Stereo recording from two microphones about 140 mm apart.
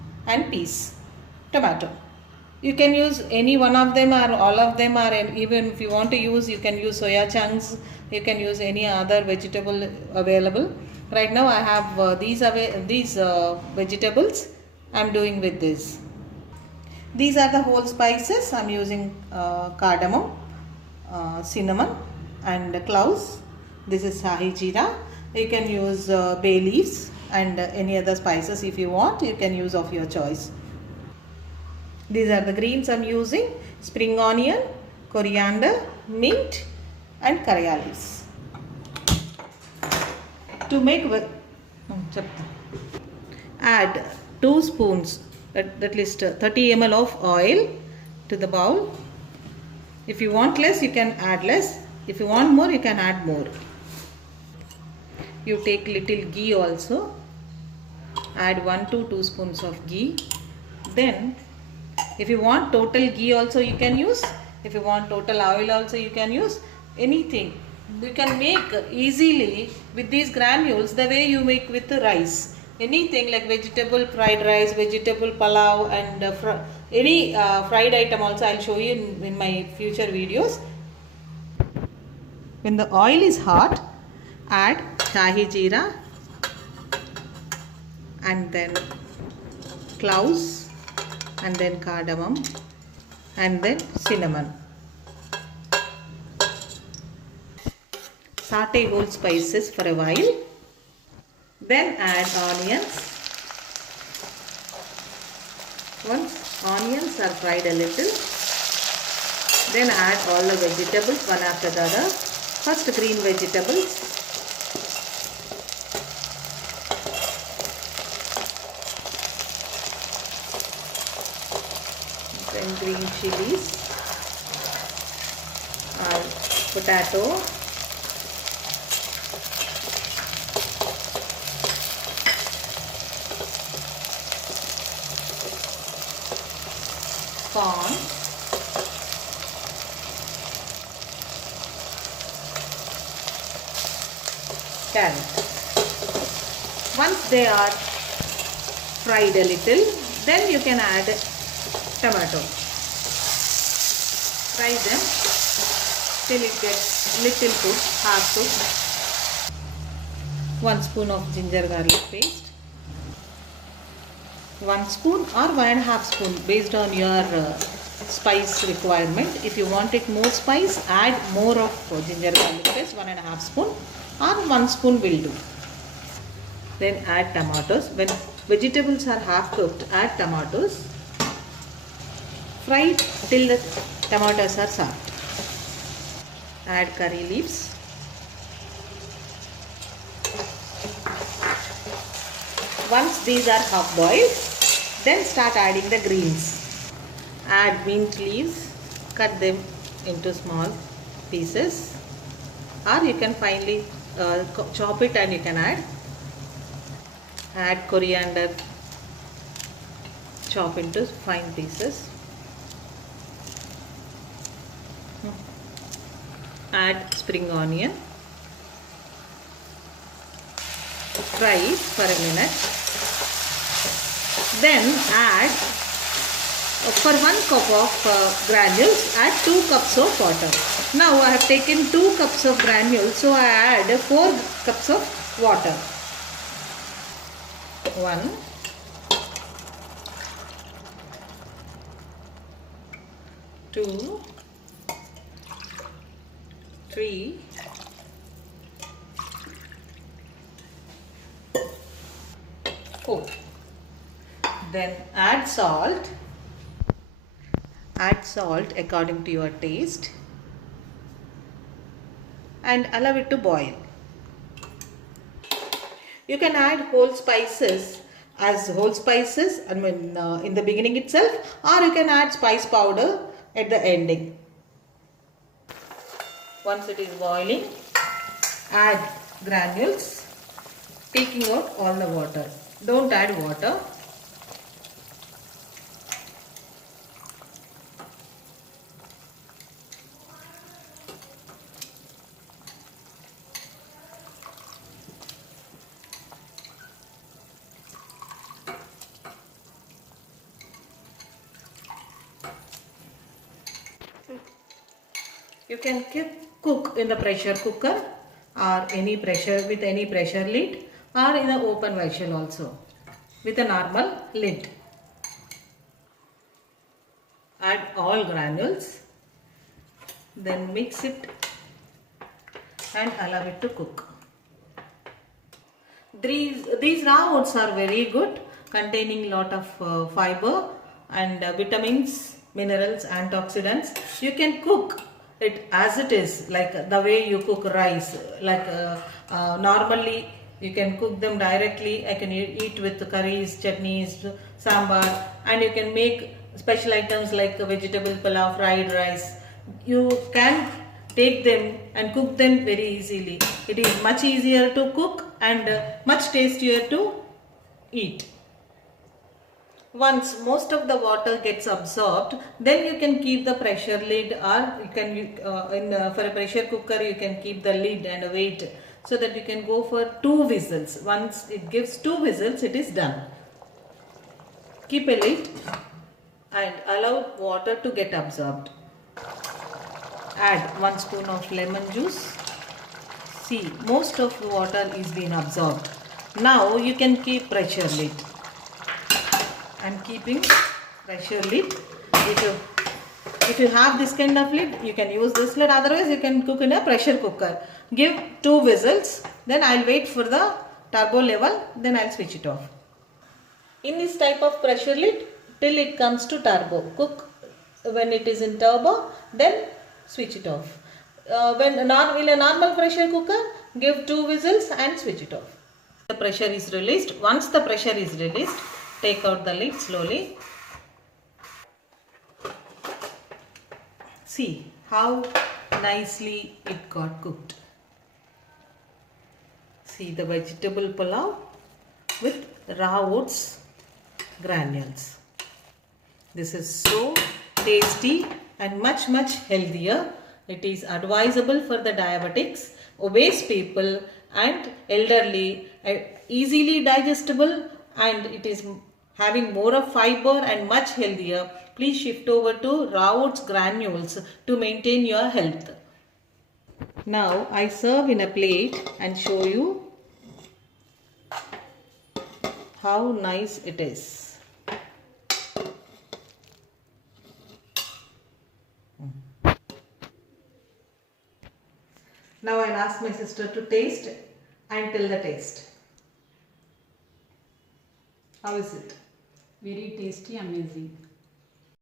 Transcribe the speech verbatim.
and peas. Tomato. You can use any one of them or all of them, or even if you want to use, you can use soya chunks, you can use any other vegetable available. Right now I have uh, these, these uh, vegetables I am doing with this. These are the whole spices. I am using uh, cardamom, uh, cinnamon and cloves. This is Shahi Jeera. You can use uh, bay leaves and uh, any other spices if you want. You can use of your choice. These are the greens I am using: spring onion, coriander, mint and curry leaves. To make, add two spoons, at least thirty milliliters of oil to the bowl. If you want less, you can add less. If you want more, you can add more. You take little ghee also. Add one to two spoons of ghee. Then, if you want total ghee also you can use. If you want total oil also you can use. Anything. You can make easily with these granules the way you make with the rice. Anything like vegetable fried rice, vegetable pulao and uh, fr any uh, fried item also I will show you in, in my future videos. When the oil is hot, add Shahi Jeera and then cloves and then cardamom and then cinnamon. Saute whole spices for a while. Then add onions. Once onions are fried a little, then add all the vegetables one after the other. First green vegetables. Then green chilies, or potato, corn, carrot. Once they are fried a little, then you can add tomato. Fry them till it gets little cooked, half cooked. One spoon of ginger garlic paste. One spoon or one and a half spoon based on your uh, spice requirement. If you want it more spice, add more of uh, ginger garlic paste, one and a half spoon, or one spoon will do. Then add tomatoes. When vegetables are half cooked, add tomatoes. Fry till the tomatoes are soft. Add curry leaves. Once these are half boiled, then start adding the greens. Add mint leaves, cut them into small pieces, or you can finely uh, chop it and you can add. Add coriander, chop into fine pieces. Add spring onion. Fry it for a minute. Then add, for one cup of uh, granules, add two cups of water. Now I have taken two cups of granules, so I add four cups of water. One, two, three, four. Then add salt. Add salt according to your taste and allow it to boil. You can add whole spices as whole spices I mean, uh, in the beginning itself, or you can add spice powder at the ending. Once it is boiling, add granules, taking out all the water. Don't add water. You can cook in the pressure cooker or any pressure with any pressure lid, or in the open vessel also with a normal lid. Add all granules, then mix it and allow it to cook. These, these raw oats are very good, containing lot of uh, fiber and uh, vitamins, minerals, antioxidants. You can cook it as it is, like the way you cook rice, like uh, uh, normally you can cook them directly. I can eat with curries, chutneys, sambar, and you can make special items like vegetable pulao, fried rice. You can take them and cook them very easily. It is much easier to cook and uh, much tastier to eat. Once most of the water gets absorbed, then you can keep the pressure lid, or you can uh, in uh, for a pressure cooker you can keep the lid and wait, so that you can go for two whistles. Once it gives two whistles, it is done. Keep a lid and allow water to get absorbed. Add one spoon of lemon juice. See, most of the water is being absorbed. Now you can keep pressure lid. I am keeping pressure lid. If you, if you have this kind of lid, you can use this lid. Otherwise, you can cook in a pressure cooker. Give two whistles. Then I will wait for the turbo level. Then I will switch it off. In this type of pressure lid, till it comes to turbo. Cook when it is in turbo. Then switch it off. Uh, when in a normal pressure cooker, give two whistles and switch it off. The pressure is released. Once the pressure is released, take out the lid slowly. See how nicely it got cooked. See the vegetable pulao with raw oats granules. This is so tasty and much much healthier. It is advisable for the diabetics, obese people and elderly, easily digestible, and it is having more of fiber and much healthier. Please shift over to raw oats granules to maintain your health. Now I serve in a plate and show you how nice it is. Now I'll ask my sister to taste and tell the taste. How is it? Very tasty, amazing.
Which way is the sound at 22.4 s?
60° right (ahead or behind).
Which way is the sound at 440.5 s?
40° left (ahead or behind).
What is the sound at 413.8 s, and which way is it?
A woman's voice, 45° right (ahead or behind).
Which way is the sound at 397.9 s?
70° left (ahead or behind).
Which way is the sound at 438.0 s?
75° left (ahead or behind).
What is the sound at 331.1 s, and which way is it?
A woman's voice, 60° left (ahead or behind).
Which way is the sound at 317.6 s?
90° left.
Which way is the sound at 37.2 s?
55° right (ahead or behind).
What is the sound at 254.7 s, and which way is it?
Dishes, 55° left (ahead or behind).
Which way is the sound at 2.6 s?
60° right (ahead or behind).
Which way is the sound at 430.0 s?
70° left (ahead or behind).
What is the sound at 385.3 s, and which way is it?
Speech, 65° left (ahead or behind).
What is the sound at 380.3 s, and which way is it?
Speech, 85° left.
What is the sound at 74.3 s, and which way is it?
Speech, 55° right (ahead or behind).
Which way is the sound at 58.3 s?
90° right.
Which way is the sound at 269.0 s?
70° right (ahead or behind).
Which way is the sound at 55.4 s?
90° right.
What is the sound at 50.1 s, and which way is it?
Speech, 85° right.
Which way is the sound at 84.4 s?
80° right.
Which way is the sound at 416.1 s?
45° left (ahead or behind).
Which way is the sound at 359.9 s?
55° left (ahead or behind).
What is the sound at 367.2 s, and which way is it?
A woman's voice, 50° left (ahead or behind).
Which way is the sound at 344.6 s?
70° left (ahead or behind).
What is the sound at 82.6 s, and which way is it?
A woman's voice, 75° right (ahead or behind).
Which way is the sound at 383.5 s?
55° left (ahead or behind).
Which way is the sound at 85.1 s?
90° right.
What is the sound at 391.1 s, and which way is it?
Speech, 70° left (ahead or behind).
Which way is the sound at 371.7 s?
60° left (ahead or behind).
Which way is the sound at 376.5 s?
60° left (ahead or behind).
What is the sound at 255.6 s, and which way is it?
A woman's voice, 50° left (ahead or behind).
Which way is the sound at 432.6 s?
75° left (ahead or behind).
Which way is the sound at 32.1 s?
65° right (ahead or behind).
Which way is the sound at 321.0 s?
90° left.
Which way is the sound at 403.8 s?
40° right (ahead or behind).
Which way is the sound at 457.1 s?
60° left (ahead or behind).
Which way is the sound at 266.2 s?
65° right (ahead or behind).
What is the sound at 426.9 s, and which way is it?
Speech, 90° left.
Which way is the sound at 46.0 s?
65° right (ahead or behind).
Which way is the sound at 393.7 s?
65° left (ahead or behind).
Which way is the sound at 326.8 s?
75° left (ahead or behind).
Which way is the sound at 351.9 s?
75° left (ahead or behind).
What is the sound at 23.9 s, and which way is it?
A woman's voice, 45° right (ahead or behind).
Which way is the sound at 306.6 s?
85° left.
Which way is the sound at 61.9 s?
90° right.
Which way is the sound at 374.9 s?
55° left (ahead or behind).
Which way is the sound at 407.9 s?
40° right (ahead or behind).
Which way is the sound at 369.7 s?
60° left (ahead or behind).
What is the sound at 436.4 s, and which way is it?
Speech, 75° left (ahead or behind).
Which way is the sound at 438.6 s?
60° left (ahead or behind).